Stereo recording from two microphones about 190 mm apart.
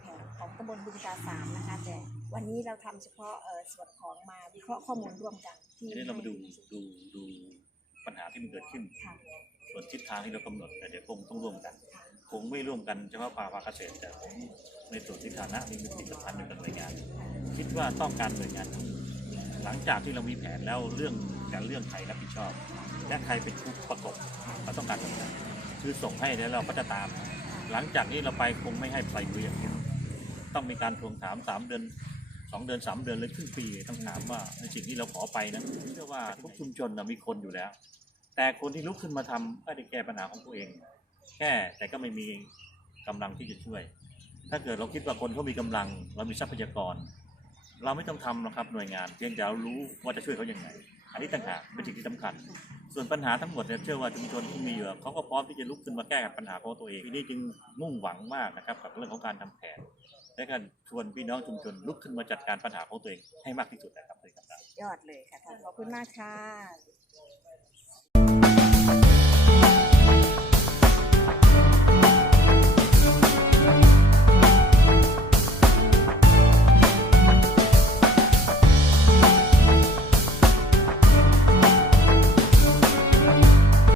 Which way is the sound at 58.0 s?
20° left (ahead or behind).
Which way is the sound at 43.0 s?
20° left (ahead or behind).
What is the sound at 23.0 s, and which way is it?
Speech, 15° left (ahead or behind).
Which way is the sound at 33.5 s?
25° right (ahead or behind).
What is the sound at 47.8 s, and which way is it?
A man's voice, 25° left (ahead or behind).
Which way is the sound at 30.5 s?
20° left (ahead or behind).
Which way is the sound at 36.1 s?
10° left (ahead or behind).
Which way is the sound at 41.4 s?
25° left (ahead or behind).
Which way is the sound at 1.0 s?
Centre (ahead or behind).